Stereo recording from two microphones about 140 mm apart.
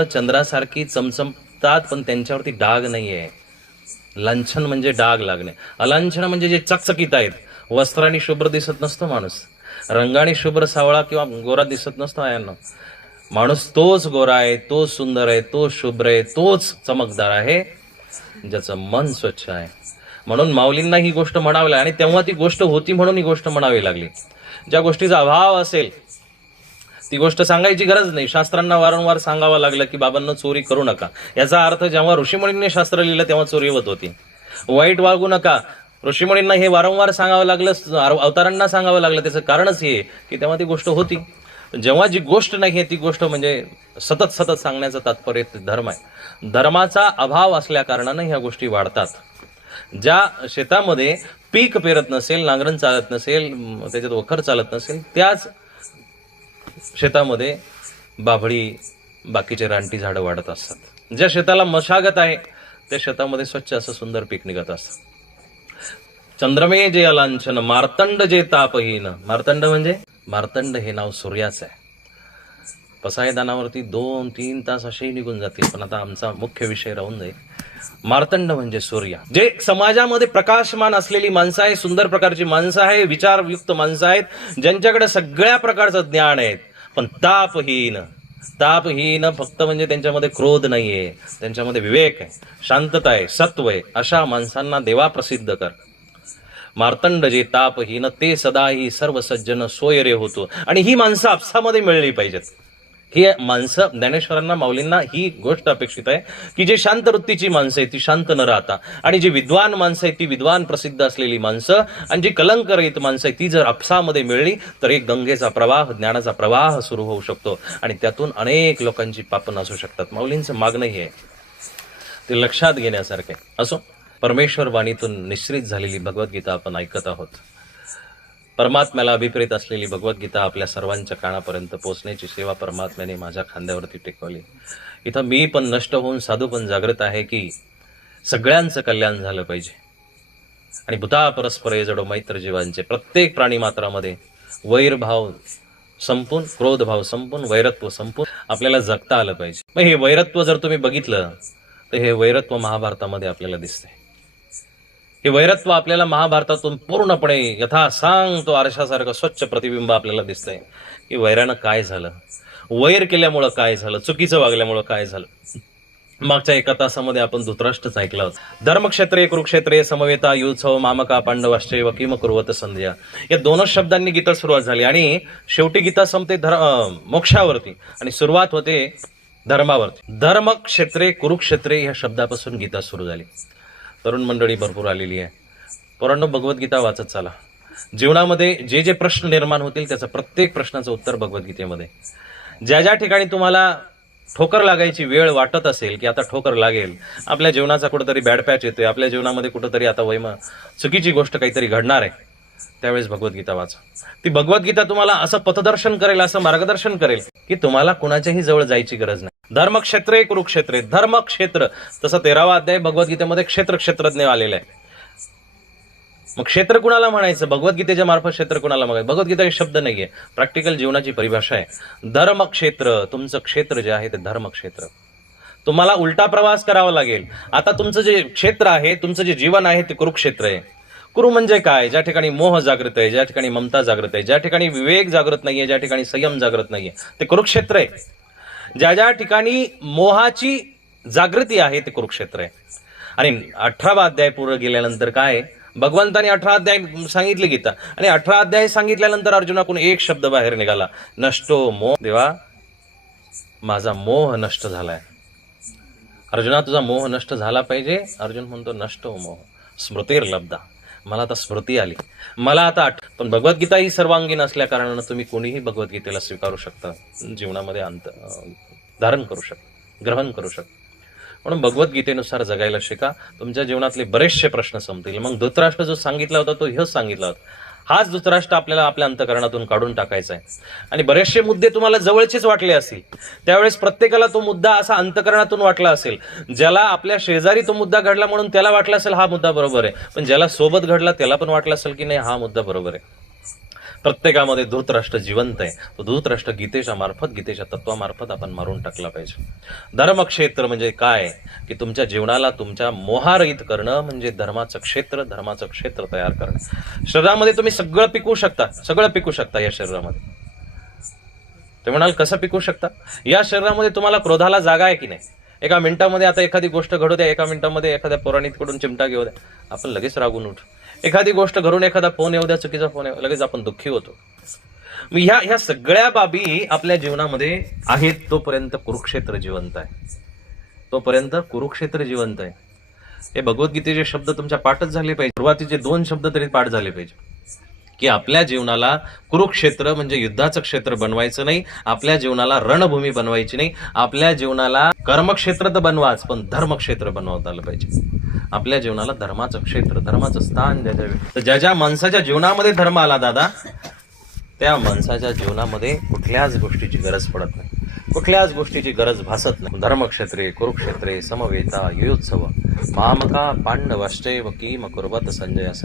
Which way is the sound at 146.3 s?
40° right (ahead or behind).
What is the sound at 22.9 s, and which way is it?
A man's voice, 40° right (ahead or behind).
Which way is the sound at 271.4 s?
40° right (ahead or behind).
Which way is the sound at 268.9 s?
40° right (ahead or behind).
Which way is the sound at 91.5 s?
45° right (ahead or behind).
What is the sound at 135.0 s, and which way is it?
Speech, 45° right (ahead or behind).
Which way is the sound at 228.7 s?
40° right (ahead or behind).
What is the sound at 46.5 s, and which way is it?
Speech, 40° right (ahead or behind).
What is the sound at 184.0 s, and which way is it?
A man's voice, 40° right (ahead or behind).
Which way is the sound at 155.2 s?
40° right (ahead or behind).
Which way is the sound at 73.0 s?
40° right (ahead or behind).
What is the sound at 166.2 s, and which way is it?
Speech, 45° right (ahead or behind).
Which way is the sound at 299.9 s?
40° right (ahead or behind).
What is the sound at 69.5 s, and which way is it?
Speech, 35° right (ahead or behind).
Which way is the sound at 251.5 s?
45° right (ahead or behind).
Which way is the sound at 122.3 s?
40° right (ahead or behind).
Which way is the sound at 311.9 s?
40° right (ahead or behind).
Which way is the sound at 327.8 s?
15° left (ahead or behind).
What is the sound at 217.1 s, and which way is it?
Speech, 40° right (ahead or behind).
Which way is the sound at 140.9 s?
40° right (ahead or behind).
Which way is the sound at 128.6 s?
40° right (ahead or behind).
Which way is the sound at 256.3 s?
35° right (ahead or behind).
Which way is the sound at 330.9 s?
10° left (ahead or behind).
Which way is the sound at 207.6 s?
35° right (ahead or behind).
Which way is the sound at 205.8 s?
40° right (ahead or behind).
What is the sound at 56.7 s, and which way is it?
Speech, 40° right (ahead or behind).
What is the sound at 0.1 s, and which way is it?
A man's voice, 40° right (ahead or behind).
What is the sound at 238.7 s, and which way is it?
A man's voice, 40° right (ahead or behind).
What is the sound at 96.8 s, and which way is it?
Speech, 40° right (ahead or behind).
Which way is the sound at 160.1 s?
45° right (ahead or behind).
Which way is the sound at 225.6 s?
45° right (ahead or behind).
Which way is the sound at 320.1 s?
50° right (ahead or behind).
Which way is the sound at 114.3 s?
45° right (ahead or behind).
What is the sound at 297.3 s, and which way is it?
Speech, 40° right (ahead or behind).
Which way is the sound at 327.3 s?
5° right (ahead or behind).